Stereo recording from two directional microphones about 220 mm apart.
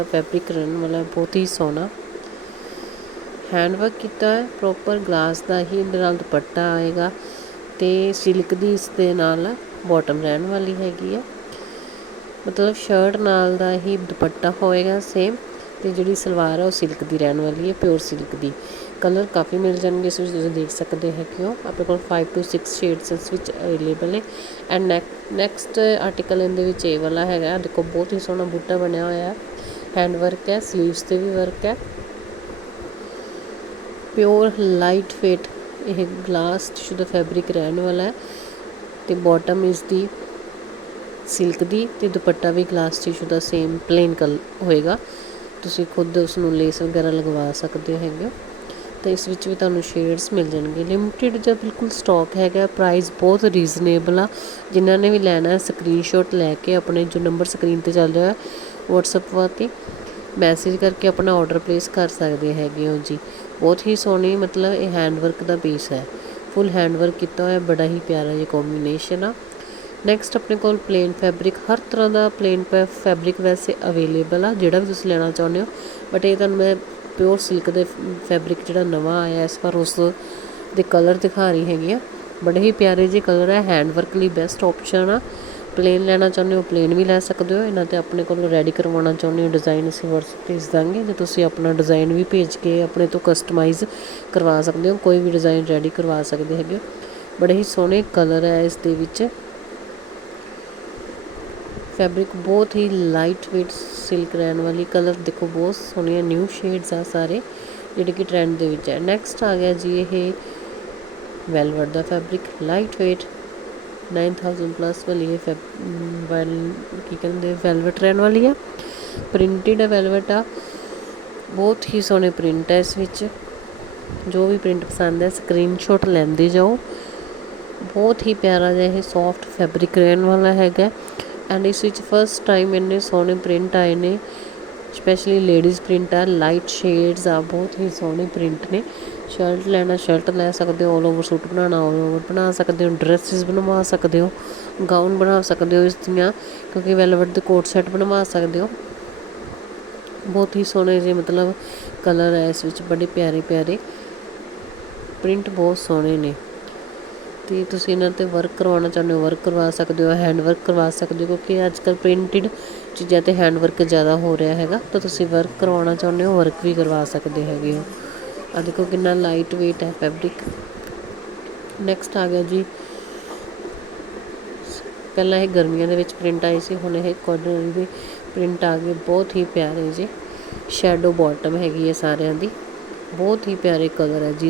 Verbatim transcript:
fabric run वाला बहुत ही सोहना handwork किया है प्रॉपर ग्लास का ही नाल दुपट्टा आएगा तो सिल्क की इस दे नाल बॉटम रहने वाली हैगी है मतलब शर्ट नाल दा ही दुपट्टा होएगा सेम तो जी सलवार है वो सिल्क की रहने वाली है प्योर सिल्क की कलर काफ़ी मिल जाएंगे इस देख सकते हैं क्यों अपने को फाइव टू सिक्स शेड्स इस अवेलेबल है एंड नैक नैक्सट आर्टिकल इहदे ये वाला है देखो बहुत ही सोहना बूटा बनया होया है हैंड वर्क है स्लीव्स से भी वर्क है प्योर लाइट वेट यह ग्लास टिशू का फैब्रिक रहने वाला है तो बॉटम इसकी सिल्क की तो दुपट्टा भी ग्लास टिशू का सेम प्लेन कल होएगा तुसी खुद उसनूं लेस वगैरह लगवा सकते हैं तो इस विच भी तुहानूं शेड्स मिल जाएंगे लिमिटेड जो बिल्कुल स्टॉक है प्राइस बहुत रीजनेबल आ जिन्हों ने भी लेना है स्क्रीनशॉट लैके अपने जो नंबर स्क्रीन पर चल रहा है व्हाट्सएप वाते मैसेज करके अपना ऑर्डर प्लेस कर सकते हैं जी बहुत ही सोहनी मतलब ये हैंडवर्क का पीस है फुल हैंडवर्क किया हुआ बड़ा ही प्यारा जी कॉम्बीनेशन आ नैक्सट अपने को प्लेन फैब्रिक हर तरह का प्लेन फैब्रिक वैसे अवेलेबल आ जिहड़ा भी तुसीं लेना चाहुंदे हो बट ये तुहानूं मैं प्योर सिल्क दे फैब्रिक जिहड़ा नवा आया इस बार उस दे कलर दिखा रही हैगी बड़े ही प्यारे जी कलर है हैंडवर्क लिए बेस्ट ऑप्शन आ प्लेन लेना चाहुंदे हो प्लेन भी लै सकते हो इन्हां ते अपने को रेडी करवाना चाहुंदे हो डिज़ाइन असीं व्हाट्सएप भेज देंगे जो तुसीं अपना डिज़ाइन भी भेज के अपने तो कस्टमाइज़ करवा सकते हो कोई भी डिज़ाइन रेडी करवा सकते हैं बड़े ही सोहने कलर है इस दे विच फैब्रिक बहुत ही लाइट वेट सिल्क रहने वाली कलर देखो बहुत सोहनिया न्यू शेड्स आ सारे जिहड़े कि ट्रेंड दे विच है नैक्सट आ गया जी ये वेलवेट का fabric light weight nine thousand plus वाली है फैब वैल की कहते वेलवेट रहने वाली है प्रिंटेड वेलवेट आ बहुत ही सोहने प्रिंट है इस विच जो भी प्रिंट पसंद है स्क्रीनशॉट लेंदे जाओ बहुत ही प्यारा जिहा ये सॉफ्ट फैब्रिक रहने वाला है एंड इस विच फर्स्ट टाइम इन्ने सोहने प्रिंट आए ने स्पैशली लेडीज़ प्रिंट है लाइट शेड्स आ बहुत ही सोहने प्रिंट ने शर्ट लेना शर्ट लै सकते हो ऑल ओवर सूट बनाना ऑल ओवर बना सकते हो ड्रैसेस बनवा सकते हो गाउन बना सकते हो इस दियाँ क्योंकि वेलवेट के कोट सैट बनवा सकते हो बहुत ही सोहने जे मतलब कलर है इस विच बड़े प्यारे प्यारे प्रिंट बहुत सोहने ने तो तुसीं इन्हां ते वर्क करवाना चाहुंदे हो वर्क करवा सकते हो हैंड वर्क करवा सकते हो क्योंकि अजकल प्रिंटेड चीज़ां ते हैंड वर्क ज़्यादा हो रहा है तो तुसीं वर्क करवाना चाहुंदे हो वर्क भी करवा सकते हैगे हो आ देखो कितना लाइट वेट है फैब्रिक नैक्सट आ गया जी पहला ये गर्मियों के विच प्रिंट आए सी हुण ये कॉर्डनरी दे प्रिंट आ गए बहुत ही प्यारे जी शैडो बॉटम हैगी है सारियां दी बहुत ही प्यारे कलर है जी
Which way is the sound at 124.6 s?
35° right (ahead or behind).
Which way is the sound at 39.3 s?
30° right (ahead or behind).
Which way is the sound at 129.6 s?
45° right (ahead or behind).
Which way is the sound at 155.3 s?
30° right (ahead or behind).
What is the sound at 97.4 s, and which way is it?
Speech, 35° right (ahead or behind).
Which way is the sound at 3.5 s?
30° right (ahead or behind).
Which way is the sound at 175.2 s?
30° right (ahead or behind).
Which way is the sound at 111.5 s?
30° right (ahead or behind).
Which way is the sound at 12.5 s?
30° right (ahead or behind).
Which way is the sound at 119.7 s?
35° right (ahead or behind).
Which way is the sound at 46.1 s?
35° right (ahead or behind).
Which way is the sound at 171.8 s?
30° right (ahead or behind).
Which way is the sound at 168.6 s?
35° right (ahead or behind).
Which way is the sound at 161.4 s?
30° right (ahead or behind).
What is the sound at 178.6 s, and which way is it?
Speech, 30° right (ahead or behind).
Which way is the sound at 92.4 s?
30° right (ahead or behind).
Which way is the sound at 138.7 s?
30° right (ahead or behind).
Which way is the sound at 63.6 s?
35° right (ahead or behind).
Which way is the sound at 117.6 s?
40° right (ahead or behind).